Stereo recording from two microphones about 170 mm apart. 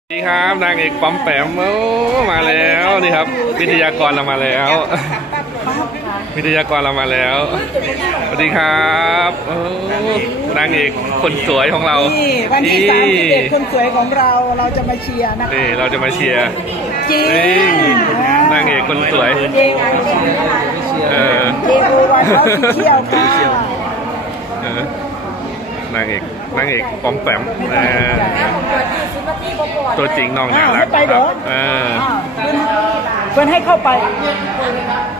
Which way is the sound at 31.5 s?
15° left (ahead or behind).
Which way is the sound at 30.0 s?
15° left (ahead or behind).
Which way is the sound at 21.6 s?
50° left (ahead or behind).